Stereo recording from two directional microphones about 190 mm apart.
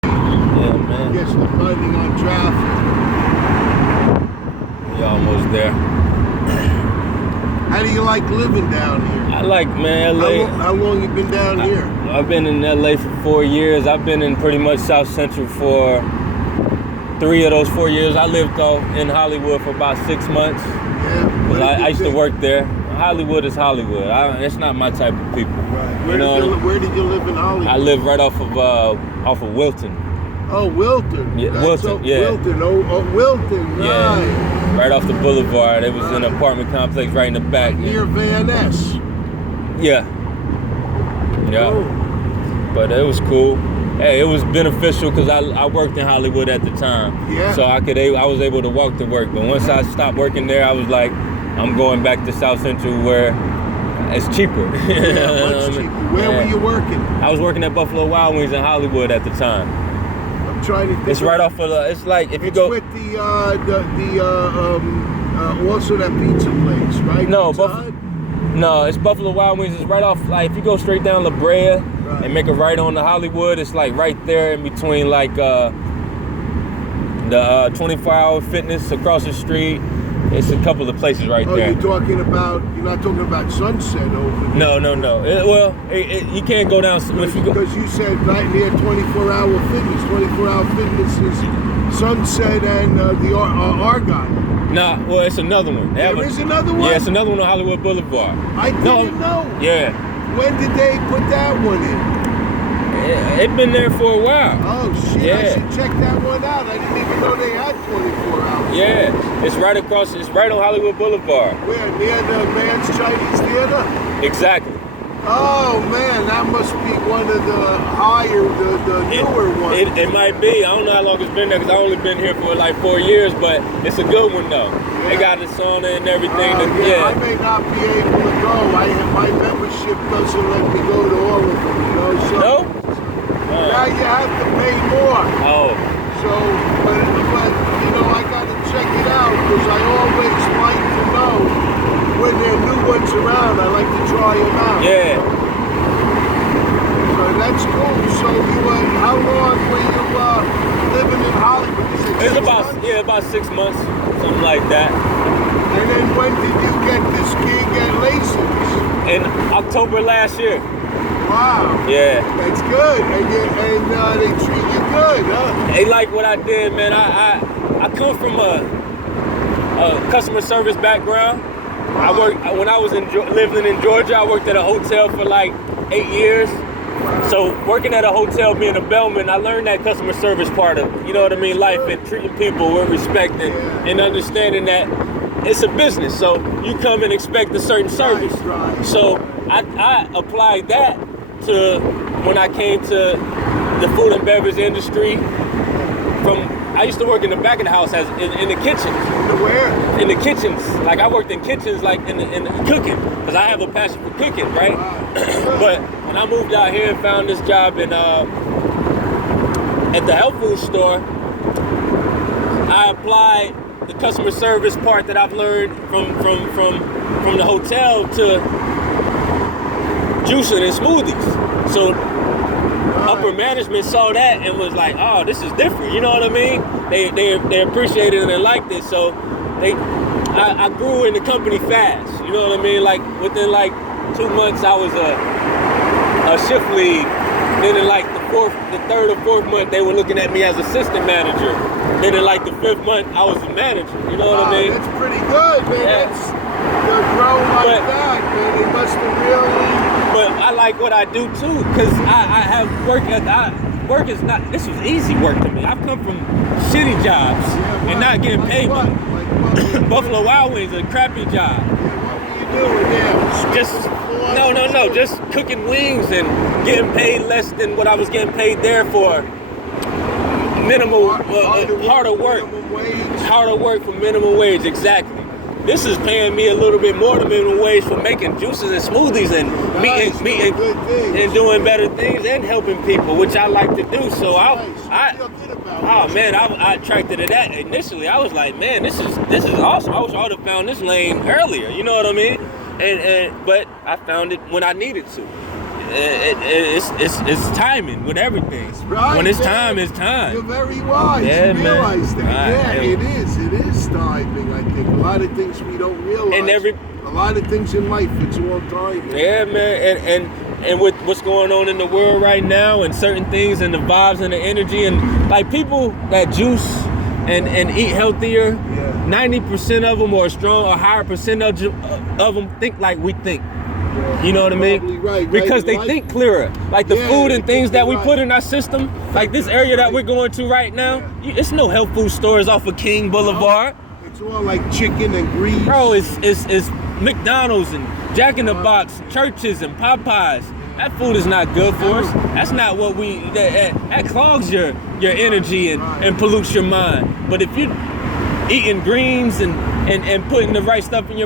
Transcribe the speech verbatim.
Yeah, man. Get some lightning on traffic. We almost there. How do you like living down here? I like, man, L A. How long, how long you been down I, here? I've been in L A for four years. I've been in pretty much South Central for three of those four years. I lived though in Hollywood for about six months. Yeah. Cause I, I used think? to work there. Hollywood is Hollywood. I, it's not my type of people. Right. Where, you know did you, where did you live in Hollywood? I live right off of uh, off of Wilton. Oh, Wilton. Yeah, That's Wilton. So, yeah. Wilton. Oh, oh, Wilton. Right. Yeah. Right off the boulevard. It was right. an apartment complex right in the back. Near Van Ness. Yeah. Yeah. Oh. But it was cool. Hey, it was beneficial because I, I worked in Hollywood at the time. Yeah. So I could I was able to walk to work. But once I stopped working there, I was like, I'm going back to South Central where it's cheaper. Yeah, much cheaper. Where yeah. were you working? I was working at Buffalo Wild Wings in Hollywood at the time. I'm trying to think. It's right off of the, it's like if you go. It's with the, uh, the, the uh, um, uh, also that pizza place, right? No, Buff- no, it's Buffalo Wild Wings. It's right off, like if you go straight down La Brea right. and make a right on the Hollywood, it's like right there in between like uh, the uh, twenty-four hour fitness across the street. It's a couple of places right oh, there. Oh, you're talking about, you're not talking about Sunset over there. No, no, no. It, well, it, it, you can't go down. Because you, you said right near twenty-four hour fitness. twenty-four hour fitness is Sunset and uh, the Ar- uh, Argonne. Nah, well, it's another one. There a, is another one? Yeah, it's another one on Hollywood Boulevard. I didn't no. know. Yeah. When did they put that one in? It, it's been there for a while. Oh, shit. Yeah. I should check that one out. I didn't even know they had twenty-four hours. Yeah. It's right across, it's right on Hollywood Boulevard. Where? Near the Man's Chinese Theater? Exactly. Oh, man. That must be one of the higher, the, the newer it, ones. It, it might be. I don't know how long it's been there because I've only been here for like four years, but it's a good one, though. Yeah. They got the sauna and everything. Uh, to, yeah, yeah, I may not be able to go. I have, my membership doesn't let me go to all of them, you know? So, no? Uh, now you have to pay more. Oh. So, but, but you know, I got to check it out because I always like to know when there are new ones around. I like to try them out. Yeah. So that's cool. So you, uh, how long were you uh, living in Hollywood? Is it it's about months? yeah, about six months, something like that. And then when did you get this gig at Lasers? In October last year. Wow. Yeah. That's good. And, you, and uh, they treat you good, huh? They like what I did, man. I I, I come from a, a customer service background. Wow. I worked when I was in living in Georgia. I worked at a hotel for like eight years. So working at a hotel, being a bellman, I learned that customer service part of, you know what I mean, life and treating people with respect and, and understanding that it's a business. So you come and expect a certain service. So I, I applied that to when I came to the food and beverage industry. From I used to work in the back of the house as in, in the kitchen. Where? In the kitchens. Like I worked in kitchens, like in the, in the cooking, because I have a passion for cooking, right? Wow. But when I moved out here and found this job in uh, at the health food store, I applied the customer service part that I've learned from from from from the hotel to juicing and smoothies. So upper management saw that and was like, oh, this is different, you know what I mean? They they they appreciated it and they liked it. So they I, I grew in the company fast, you know what I mean? Like within like two months I was a a shift lead. Then in like the fourth, the third or fourth month they were looking at me as assistant manager. Then in like the fifth month I was the manager, you know what wow, I mean? That's pretty good, man. Yeah. That's, they're growing like but, that, man. They must have really. But I like what I do too, cause I, I have work. I, work is not. This was easy work to me. I've come from shitty jobs yeah, and not getting like paid money. Like Buffalo Wild Wings, a crappy job. Yeah, what were you doing there? Just no, no, no. Just cooking wings and getting paid less than what I was getting paid there for. Minimal, uh, harder, harder work, harder work for minimum wage. Exactly. This is paying me a little bit more than minimum wage for making juices and smoothies and meeting, meeting, and doing better things and helping people, which I like to do. So I, I, oh man, I, I attracted to that initially. I was like, man, this is this is awesome. I wish I would have found this lane earlier. You know what I mean? And and but I found it when I needed to. It, it, it's it's it's timing with everything. Right, when it's man. time, it's time. You're very wise. Yeah, you realize man. that. Right, yeah, it is. It is timing. I think a lot of things we don't realize. And every a lot of things in life, it's all timing. Yeah, man. And and and with what's going on in the world right now, and certain things, and the vibes and the energy, and like people that juice and and eat healthier. Yeah. Ninety percent of them, or a strong, a higher percent of of them think like we think. You know what I mean? Right, because right. they like, think clearer. Like the yeah, food and things that we right. put in our system, like this area that we're going to right now, yeah. it's no health food stores off of King Boulevard. No, it's all like chicken and grease. Bro, it's it's it's McDonald's and Jack in the uh, Box, churches and Popeyes. That food is not good for us. That's not what we. That, that clogs your your energy and, right. and pollutes your mind. But if you eating greens and, and and putting the right stuff in your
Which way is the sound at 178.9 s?
40° left (ahead or behind).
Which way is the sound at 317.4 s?
40° left (ahead or behind).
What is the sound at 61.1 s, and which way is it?
Speech, 40° left (ahead or behind).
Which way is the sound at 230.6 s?
40° left (ahead or behind).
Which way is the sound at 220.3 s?
40° left (ahead or behind).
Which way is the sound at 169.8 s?
70° left (ahead or behind).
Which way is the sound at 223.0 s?
40° left (ahead or behind).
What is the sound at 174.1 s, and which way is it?
Speech, 75° left (ahead or behind).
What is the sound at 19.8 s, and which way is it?
Speech, 35° left (ahead or behind).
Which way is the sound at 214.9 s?
55° left (ahead or behind).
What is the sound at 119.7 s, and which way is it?
Speech, 40° left (ahead or behind).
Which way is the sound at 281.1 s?
40° left (ahead or behind).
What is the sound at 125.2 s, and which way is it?
Speech, 80° left.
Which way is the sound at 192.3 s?
75° left (ahead or behind).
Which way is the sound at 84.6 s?
45° left (ahead or behind).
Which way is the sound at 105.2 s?
40° left (ahead or behind).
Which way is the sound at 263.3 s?
45° left (ahead or behind).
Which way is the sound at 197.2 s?
90° left.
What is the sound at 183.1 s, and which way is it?
Speech, 80° left.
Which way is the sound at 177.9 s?
55° left (ahead or behind).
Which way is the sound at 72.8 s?
60° left (ahead or behind).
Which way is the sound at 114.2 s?
65° left (ahead or behind).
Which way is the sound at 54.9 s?
40° left (ahead or behind).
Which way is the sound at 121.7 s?
90° left.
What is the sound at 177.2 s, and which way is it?
Speech, 35° left (ahead or behind).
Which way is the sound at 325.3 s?
65° left (ahead or behind).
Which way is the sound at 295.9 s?
40° left (ahead or behind).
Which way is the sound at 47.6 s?
70° left (ahead or behind).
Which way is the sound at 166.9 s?
90° left.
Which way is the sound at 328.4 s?
40° left (ahead or behind).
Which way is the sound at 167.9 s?
40° left (ahead or behind).